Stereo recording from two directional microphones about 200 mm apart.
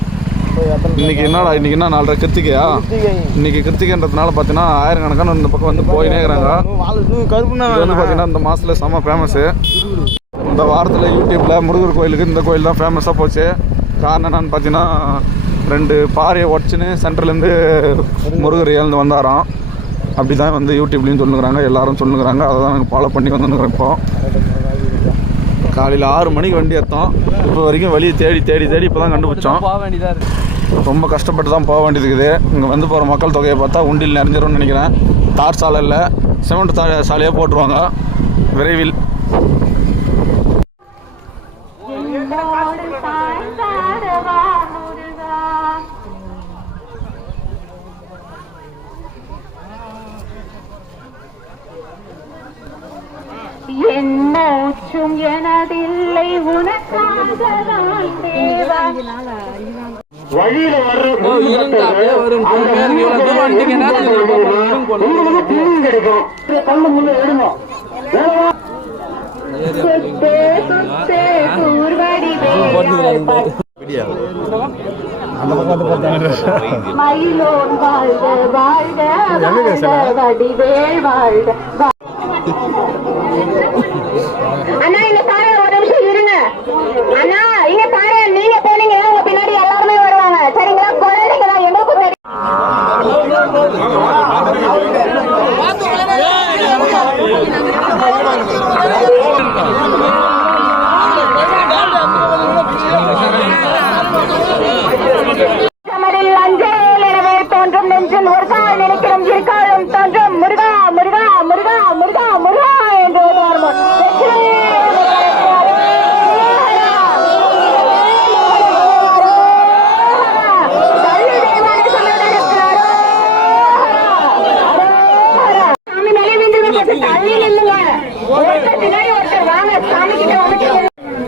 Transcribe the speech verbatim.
இன்னைக்கு என்னடா இன்னைக்கு என்ன நாலரை கிருத்திகையா? இன்னைக்கு கிருத்திகைன்றதுனால பார்த்தீங்கன்னா ஆயிரக்கணக்கான இந்த பக்கம் வந்து போயினே இருக்கிறாங்க. இது வந்து பார்த்தீங்கன்னா இந்த மாதத்தில் செம்ம ஃபேமஸு. இந்த வாரத்தில் யூடியூப்பில் முருகர் கோயிலுக்கு இந்த கோயில் தான் ஃபேமஸாக போச்சு. காரணம் என்னன்னு பார்த்தீங்கன்னா ரெண்டு பாறையை உடச்சின்னு சென்டர்லேருந்து முருகர் எழுந்து வந்தாராம். அப்படி தான் வந்து யூடியூப்லேயும் சொல்லுங்கிறாங்க, எல்லோரும் சொல்லுங்கிறாங்க. அதை தான் நாங்கள் ஃபாலோ பண்ணி வந்துருக்கிறோம். இப்போ காலையில் ஆறு மணிக்கு வண்டி எடுத்தோம். இப்போ வரைக்கும் வழியை தேடி தேடி தேடி இப்போ தான் கண்டுபிடிச்சோம். போக வேண்டியதாக இருக்குது, ரொம்ப கஷ்டப்பட்டு தான் போக வேண்டியது இருக்குது. இங்கே வந்து போகிற மக்கள் தொகையை பார்த்தா உண்டில் நிறைஞ்சிரும்னு நினைக்கிறேன். தார் சாலை இல்லை, சிமெண்ட் தா சாலையாக போட்டுருவாங்க விரைவில். என் மூச்சும் எனதில்லை உனக்காகதான் தேவா. வழியில வரும் மயிலோன் வாழ்க வாழ்க வடிவேல் வாழ்க. அண்ணா இங்க பாரு, ஒரு நிமிஷம் இருங்க அண்ணா. இங்க பாரு, நீங்க போனீங்கன்னா உங்க பின்னாடி எல்லாருமே வருவாங்க, சரிங்களா? குழந்தைங்க தான் எங்களுக்கும் தெரியும். தமிழில் அஞ்சல் எனவே தோன்றும் நெஞ்சில் ஒரு கால் நினைக்கிறோம் இருக்காலும் தோன்றும் முருகா முருகா முருகா முருகா முருகா என்று தள்ளி நில்லுங்க. ஒருத்தர் பின்னாடி ஒருத்தர் வாங்க சாமி கிட்ட.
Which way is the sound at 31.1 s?
15° right (ahead or behind).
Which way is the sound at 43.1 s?
Centre (ahead or behind).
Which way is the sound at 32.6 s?
30° right (ahead or behind).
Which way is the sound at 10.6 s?
20° right (ahead or behind).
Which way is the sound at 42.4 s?
Centre (ahead or behind).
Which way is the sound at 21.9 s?
20° right (ahead or behind).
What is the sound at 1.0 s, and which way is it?
Speech, 15° right (ahead or behind).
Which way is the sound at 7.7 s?
10° right (ahead or behind).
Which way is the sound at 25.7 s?
15° right (ahead or behind).